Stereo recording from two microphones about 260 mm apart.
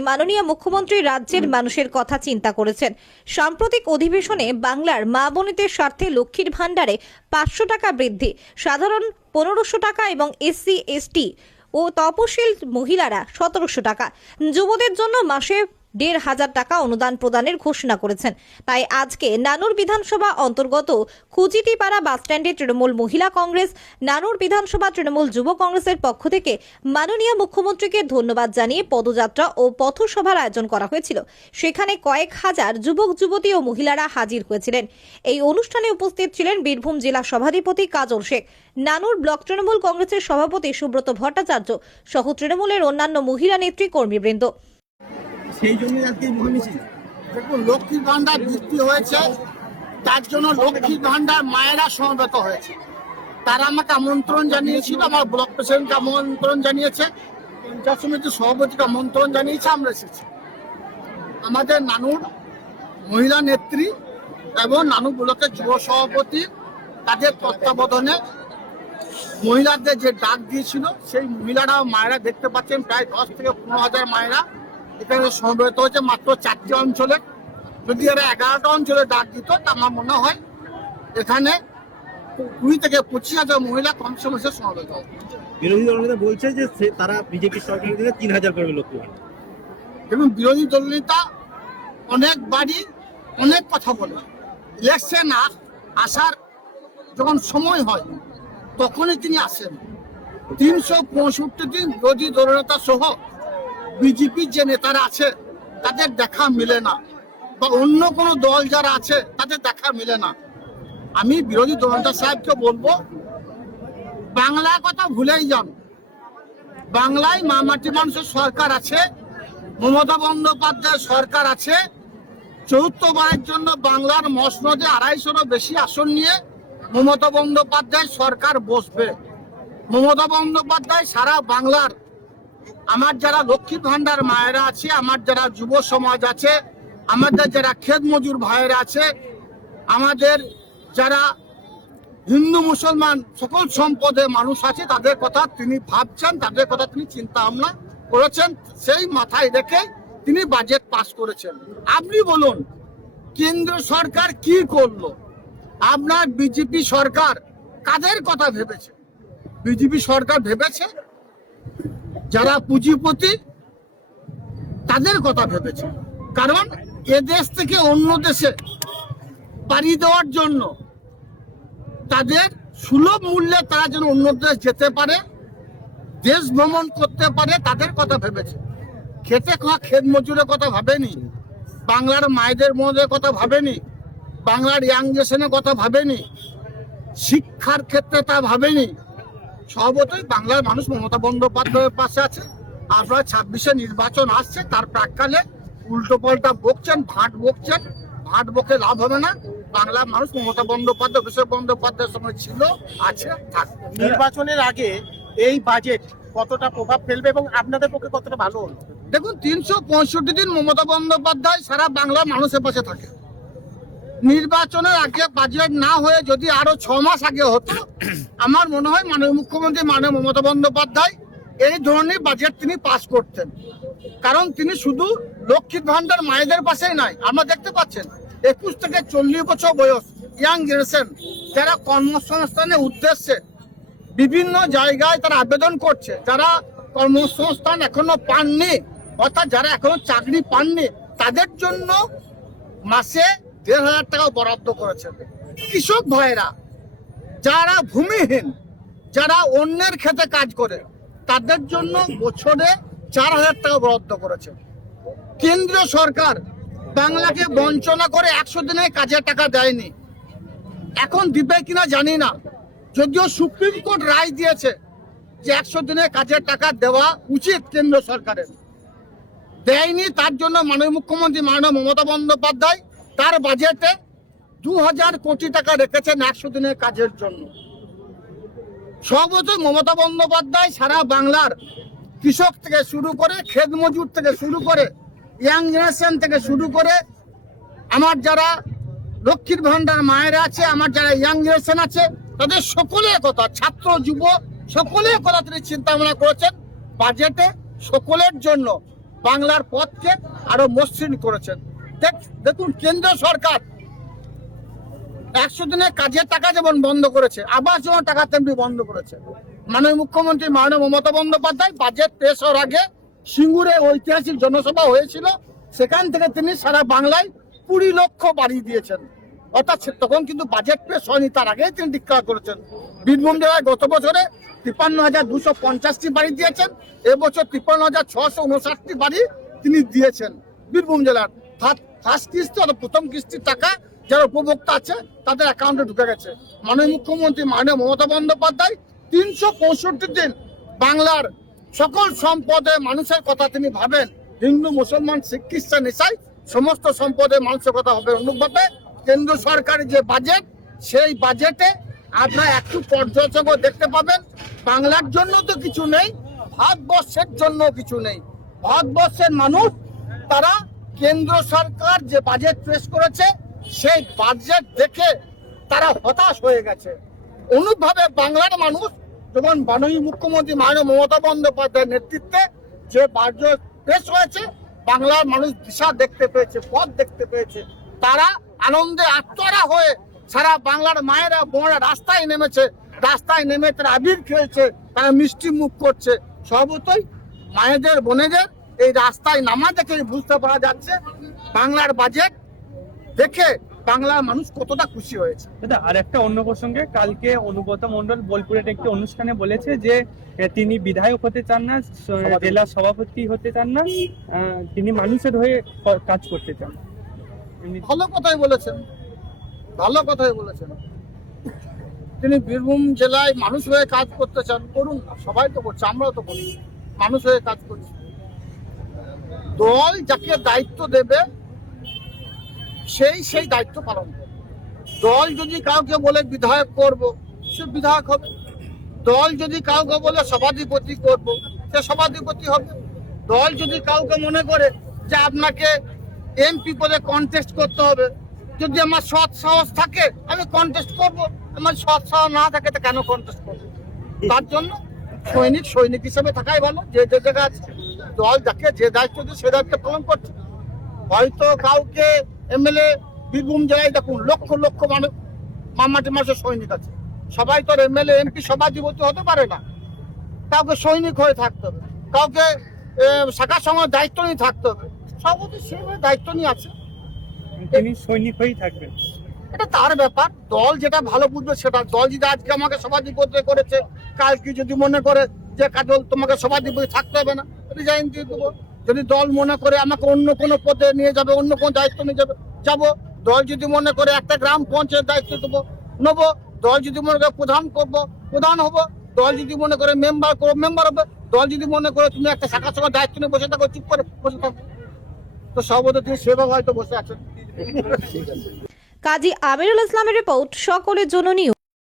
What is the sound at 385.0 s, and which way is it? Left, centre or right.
A man's voice, left.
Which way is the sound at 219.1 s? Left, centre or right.
Centre.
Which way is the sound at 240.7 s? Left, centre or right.
Centre.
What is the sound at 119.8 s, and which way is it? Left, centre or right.
Speech, centre.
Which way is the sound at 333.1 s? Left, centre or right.
Centre.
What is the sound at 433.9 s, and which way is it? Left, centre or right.
Speech, centre.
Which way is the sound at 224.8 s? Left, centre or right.
Right.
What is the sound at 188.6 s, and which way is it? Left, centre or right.
Speech, centre.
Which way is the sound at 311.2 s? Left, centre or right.
Centre.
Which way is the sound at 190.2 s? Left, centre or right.
Centre.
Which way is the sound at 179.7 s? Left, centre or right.
Centre.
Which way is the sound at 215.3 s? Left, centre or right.
Centre.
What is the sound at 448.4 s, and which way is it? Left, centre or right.
Speech, centre.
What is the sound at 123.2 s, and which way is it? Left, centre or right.
Speech, centre.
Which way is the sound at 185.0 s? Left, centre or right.
Centre.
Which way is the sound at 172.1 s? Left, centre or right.
Centre.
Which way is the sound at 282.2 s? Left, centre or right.
Centre.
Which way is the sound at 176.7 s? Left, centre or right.
Centre.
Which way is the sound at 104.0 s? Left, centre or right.
Centre.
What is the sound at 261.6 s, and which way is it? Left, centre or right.
Speech, centre.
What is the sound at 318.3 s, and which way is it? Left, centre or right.
Speech, centre.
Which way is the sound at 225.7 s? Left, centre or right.
Centre.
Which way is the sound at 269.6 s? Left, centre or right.
Centre.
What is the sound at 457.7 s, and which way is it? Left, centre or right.
Speech, centre.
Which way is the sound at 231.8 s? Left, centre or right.
Right.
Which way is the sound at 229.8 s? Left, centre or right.
Centre.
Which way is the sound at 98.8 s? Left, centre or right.
Centre.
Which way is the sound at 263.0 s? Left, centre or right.
Centre.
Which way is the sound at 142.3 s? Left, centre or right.
Centre.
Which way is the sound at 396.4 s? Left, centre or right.
Right.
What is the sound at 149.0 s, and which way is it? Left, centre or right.
Speech, centre.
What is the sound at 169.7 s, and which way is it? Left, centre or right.
Speech, centre.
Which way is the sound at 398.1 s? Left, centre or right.
Right.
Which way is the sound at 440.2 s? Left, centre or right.
Centre.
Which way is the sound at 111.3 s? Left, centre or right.
Centre.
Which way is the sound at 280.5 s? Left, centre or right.
Centre.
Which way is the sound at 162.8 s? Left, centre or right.
Centre.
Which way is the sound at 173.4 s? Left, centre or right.
Centre.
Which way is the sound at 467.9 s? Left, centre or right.
Right.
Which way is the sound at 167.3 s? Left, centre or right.
Centre.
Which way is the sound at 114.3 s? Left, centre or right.
Centre.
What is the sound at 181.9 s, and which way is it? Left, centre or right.
A man's voice, right.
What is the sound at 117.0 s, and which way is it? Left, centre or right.
A man's voice, centre.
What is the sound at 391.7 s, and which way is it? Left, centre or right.
A man's voice, centre.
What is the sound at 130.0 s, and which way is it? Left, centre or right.
Speech, centre.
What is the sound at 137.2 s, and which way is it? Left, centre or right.
Speech, centre.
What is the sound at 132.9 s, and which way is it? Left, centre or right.
Speech, centre.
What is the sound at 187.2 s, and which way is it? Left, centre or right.
Speech, centre.